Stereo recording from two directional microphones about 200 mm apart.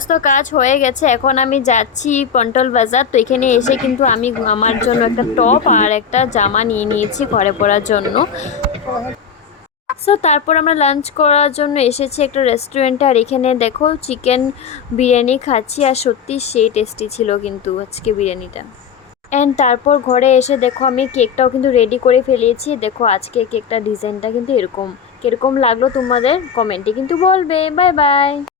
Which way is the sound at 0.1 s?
40° left (ahead or behind).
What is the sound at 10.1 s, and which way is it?
A woman's voice, 35° left (ahead or behind).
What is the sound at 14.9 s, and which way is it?
Speech, 35° left (ahead or behind).